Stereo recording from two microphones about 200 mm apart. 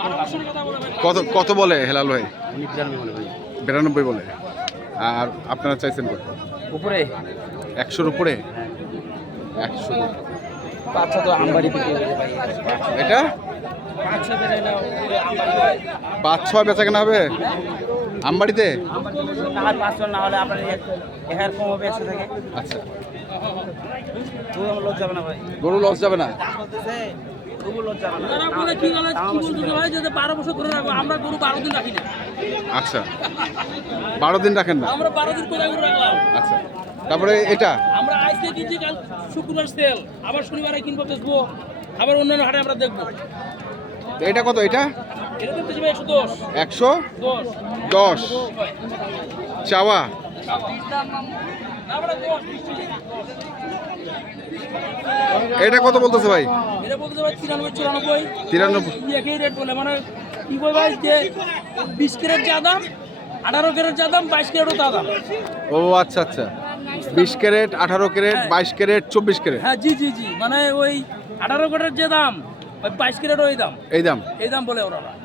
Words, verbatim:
কত কত বলে হেলাল ভাই? বিরানব্বই বলে। আর আপনারা চাইছেন কত? উপরে একশোর উপরে। একশো আচ্ছা, তো আমবাড়ি এটা পাঁচ ছয় বেচা কেনা হবে আমবাড়িতে? আচ্ছা, গরু লস যাবে না? আচ্ছা, বারো দিন রাখেন না? আচ্ছা, তারপরে এটা আমরা আজকে কিনছি, কাল শুক্রবার সেল, আবার শনিবারে কিনবো, বেচবো, আবার অন্যান্য হাটে আমরা দেখবো। এটা কত? এটা একশো দশ চাওয়া। এটা কত বলতেছে ভাই? এটা বলতেছে ভাই তিরানব্বই চুরানব্বই তিরানব্বই একই রেট বলে। মানে কি বল ভাই, যে বিশ ক্যারেট যা দাম, আঠারো ক্যারেট যা দাম, বাইশ ক্যারেটও তা দাম। ও আচ্ছা আচ্ছা, বিশ ক্যারেট, আঠারো ক্যারেট, বাইশ ক্যারেট, চব্বিশ ক্যারেট। হ্যাঁ জি জি জি, মানে ওই আঠারো ক্যারেট যে দাম, ওই বাইশ ক্যারেট ওই দাম, এই দাম এই দাম বলে ওরা।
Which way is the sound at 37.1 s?
5° right (ahead or behind).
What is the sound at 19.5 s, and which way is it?
Speech, 5° right (ahead or behind).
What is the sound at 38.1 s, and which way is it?
A man's voice, 30° left (ahead or behind).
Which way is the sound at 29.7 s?
15° left (ahead or behind).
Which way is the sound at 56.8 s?
15° left (ahead or behind).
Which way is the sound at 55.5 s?
Centre (ahead or behind).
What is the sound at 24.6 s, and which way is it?
Speech, 15° right (ahead or behind).